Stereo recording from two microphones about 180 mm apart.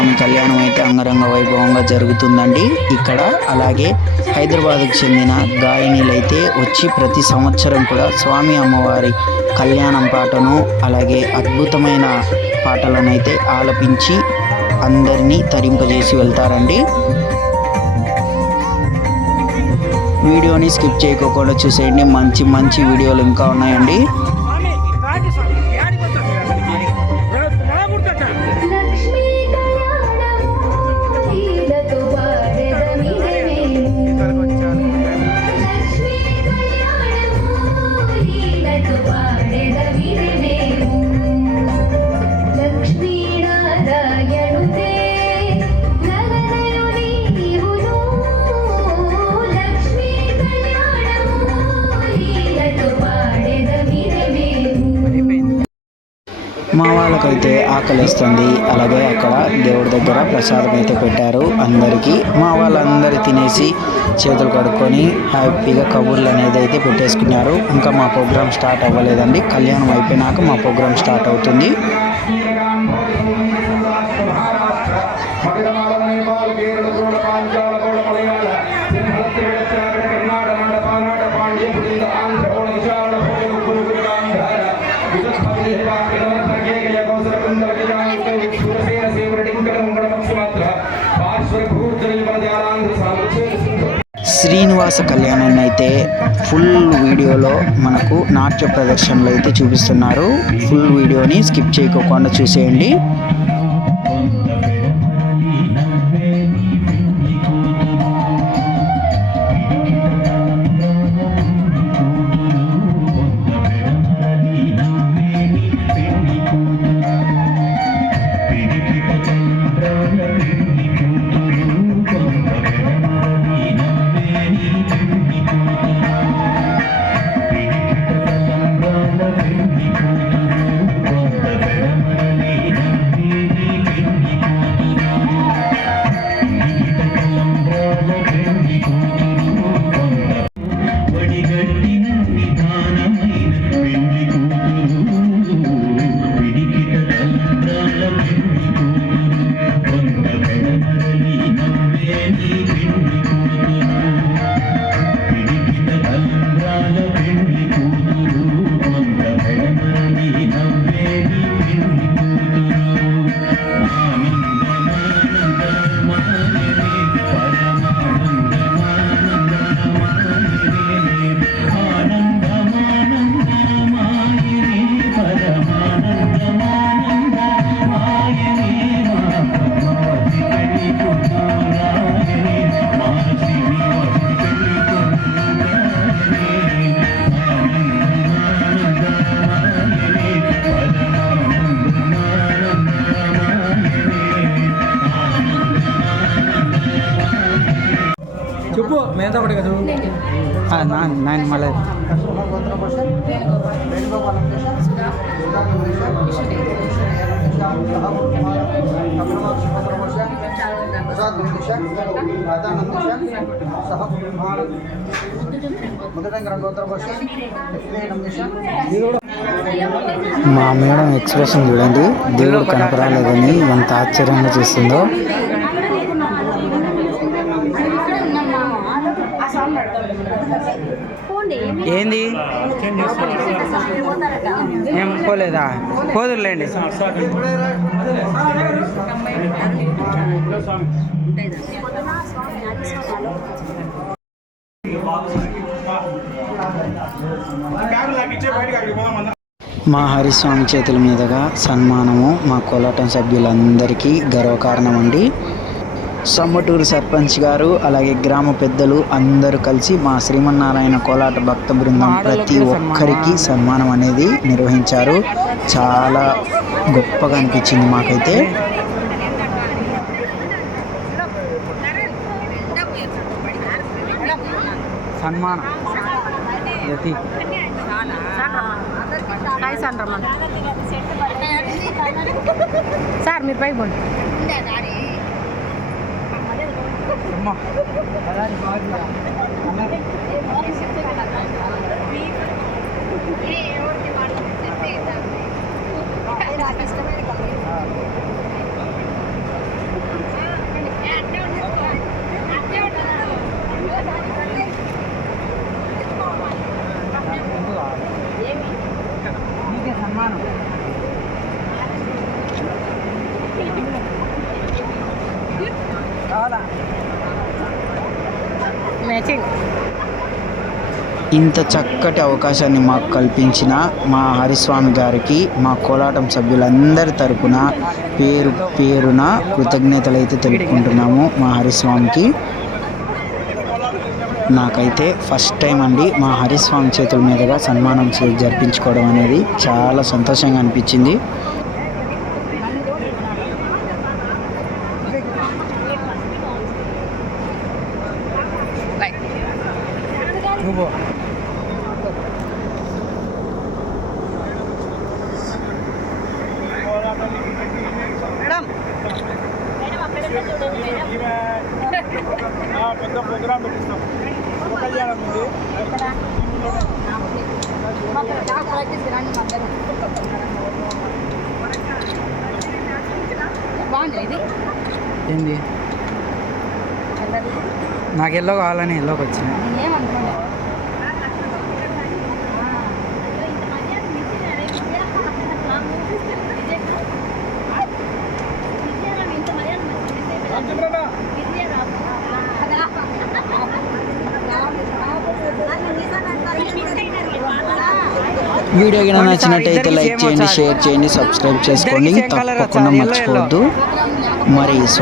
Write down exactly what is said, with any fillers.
కళ్యాణం అయితే అంగరంగ వైభవంగా జరుగుతుందండి ఇక్కడ. అలాగే హైదరాబాద్కు చెందిన గాయనీలు అయితే వచ్చి ప్రతి సంవత్సరం కూడా స్వామి అమ్మవారి కళ్యాణం పాటను అలాగే అద్భుతమైన పాటలను అయితే ఆలపించి అందరినీ తరింపజేసి వెళ్తారండి. వీడియోని స్కిప్ చేయకుండా చూసేయండి, మంచి మంచి వీడియోలు ఇంకా ఉన్నాయండి. మా వాళ్ళకైతే ఆకలిస్తుంది. అలాగే అక్కడ దేవుడి దగ్గర ప్రసాదం అయితే పెట్టారు అందరికీ. మా వాళ్ళందరూ తినేసి చేతులు కడుక్కొని హ్యాపీగా కబుర్లు అనేది అయితే పెట్టేసుకున్నారు. ఇంకా మా ప్రోగ్రామ్ స్టార్ట్ అవ్వలేదండి, కళ్యాణం అయిపోయినాక మా ప్రోగ్రామ్ స్టార్ట్ అవుతుంది. శ్రీనివాస కళ్యాణాన్ని అయితే ఫుల్ వీడియోలో మనకు నాట్య ప్రదర్శనలు అయితే చూపిస్తున్నారు. ఫుల్ వీడియోని స్కిప్ చేయకుండా చూసేయండి. చెప్పు మేత పడే కదా నాయన మళ్ళీ మొదట గోత్ర మా మేడం ఎక్స్ప్రెషన్ చూడండి, దేవుడు కనపరాలేదని ఎంత ఆశ్చర్యంగా చూస్తుందో. ఏంది ఏం పోలేదా? పోదురులేండి. మా హరిస్వామి చేతుల మీదుగా సన్మానము మా కోలాటం సభ్యులందరికీ గర్వకారణం అండి. సమ్మటూరు సర్పంచ్ గారు అలాగే గ్రామ పెద్దలు అందరూ కలిసి మా శ్రీమన్నారాయణ కోలాట భక్త బృందం ప్రతి ఒక్కరికి సన్మానం అనేది నిర్వహించారు. చాలా గొప్పగా అనిపించింది మాకైతే. సన్మానం సార్ మీరు పై పోండి. సన్మానం ఇంత చక్కటి అవకాశాన్ని మాకు కల్పించిన మా హరిస్వామి గారికి మా కోలాటం సభ్యులందరి తరపున పేరు పేరున కృతజ్ఞతలు అయితే తెలుపుకుంటున్నాము మా హరిస్వామికి. నాకైతే ఫస్ట్ టైం అండి మా హరిస్వామి చేతుల మీదుగా సన్మానం జరిపించుకోవడం అనేది చాలా సంతోషంగా అనిపించింది. పెద్ద ప్రోగ్రామ్ పెట్టిస్తాం కళ్యాణం ఉంది. ఏంది నాకు ఎల్లో కావాలని ఎల్లోకి వచ్చింది. వీడియో కింద నచ్చినట్టయితే లైక్ చేయండి, షేర్ చేయండి, సబ్స్క్రైబ్ చేసుకోండి, తప్పకుండా మర్చిపోవద్దు. మరి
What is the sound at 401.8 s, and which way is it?
Speech, centre (ahead or behind).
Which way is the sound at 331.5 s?
20° left (ahead or behind).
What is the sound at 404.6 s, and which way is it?
Speech, 25° left (ahead or behind).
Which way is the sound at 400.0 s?
5° left (ahead or behind).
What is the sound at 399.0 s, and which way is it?
Speech, 35° left (ahead or behind).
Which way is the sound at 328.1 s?
20° left (ahead or behind).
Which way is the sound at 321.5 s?
25° left (ahead or behind).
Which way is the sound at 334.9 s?
25° left (ahead or behind).